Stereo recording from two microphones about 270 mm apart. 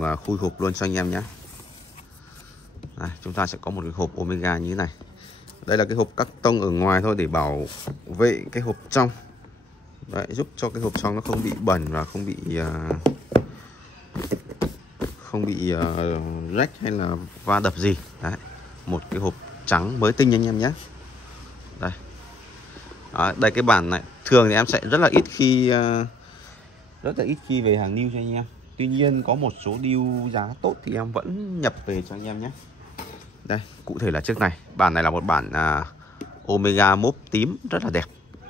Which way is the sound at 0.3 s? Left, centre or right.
Centre.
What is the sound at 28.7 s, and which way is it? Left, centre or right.
Speech, centre.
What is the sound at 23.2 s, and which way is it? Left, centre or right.
Speech, centre.